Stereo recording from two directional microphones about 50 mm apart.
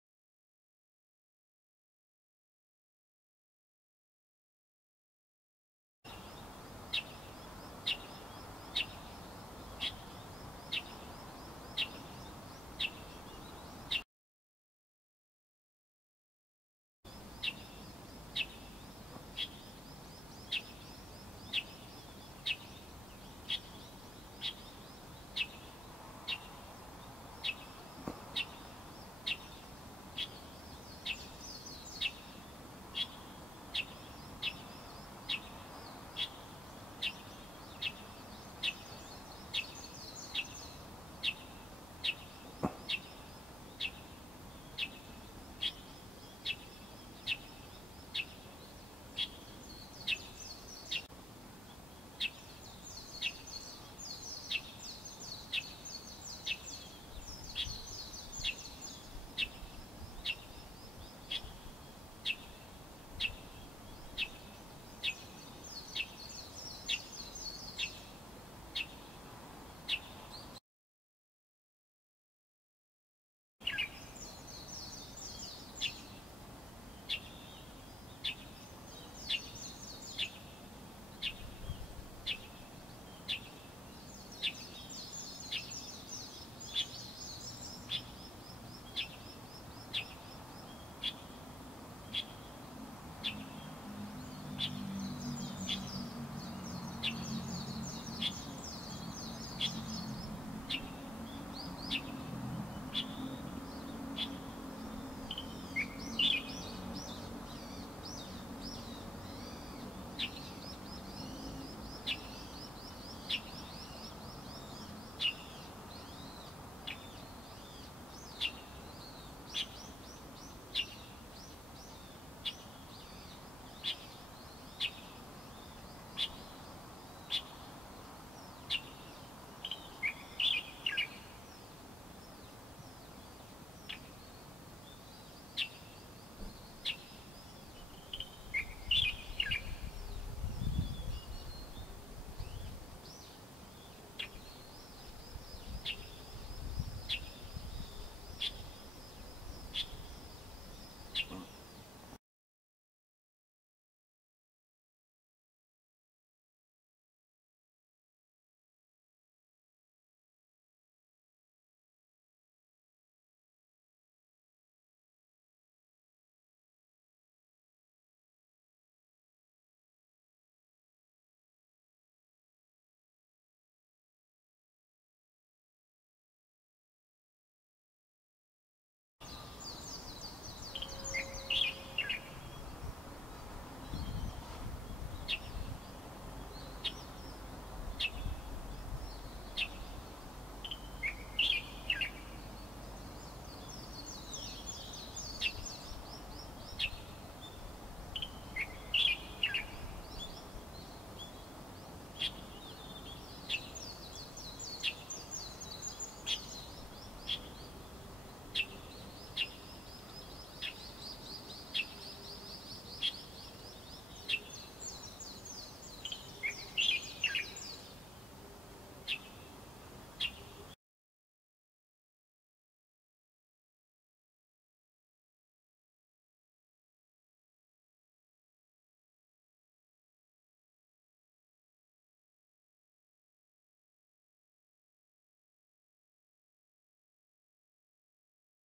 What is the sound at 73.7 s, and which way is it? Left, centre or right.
Bird vocalization, centre.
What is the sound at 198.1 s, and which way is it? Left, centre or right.
Chirp, centre.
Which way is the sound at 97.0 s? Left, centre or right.
Centre.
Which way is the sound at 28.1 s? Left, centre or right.
Centre.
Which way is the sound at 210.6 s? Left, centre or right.
Centre.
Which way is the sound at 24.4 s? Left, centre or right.
Centre.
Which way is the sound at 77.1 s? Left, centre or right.
Centre.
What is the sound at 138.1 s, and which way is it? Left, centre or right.
Bird vocalization, centre.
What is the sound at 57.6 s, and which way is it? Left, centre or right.
Bird, centre.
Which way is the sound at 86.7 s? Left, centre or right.
Centre.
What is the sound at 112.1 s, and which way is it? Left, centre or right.
Bird, centre.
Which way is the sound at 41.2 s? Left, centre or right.
Centre.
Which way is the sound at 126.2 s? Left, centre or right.
Centre.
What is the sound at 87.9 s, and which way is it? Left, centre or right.
Bird, centre.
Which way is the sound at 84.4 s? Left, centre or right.
Centre.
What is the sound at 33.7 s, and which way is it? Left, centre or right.
Bird, centre.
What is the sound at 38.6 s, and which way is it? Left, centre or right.
Bird, centre.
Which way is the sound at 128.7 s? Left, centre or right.
Centre.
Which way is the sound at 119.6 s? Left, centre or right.
Centre.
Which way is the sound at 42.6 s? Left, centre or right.
Centre.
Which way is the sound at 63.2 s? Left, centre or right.
Centre.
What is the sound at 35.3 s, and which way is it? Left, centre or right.
Bird, centre.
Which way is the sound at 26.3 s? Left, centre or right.
Centre.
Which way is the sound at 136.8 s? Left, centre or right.
Centre.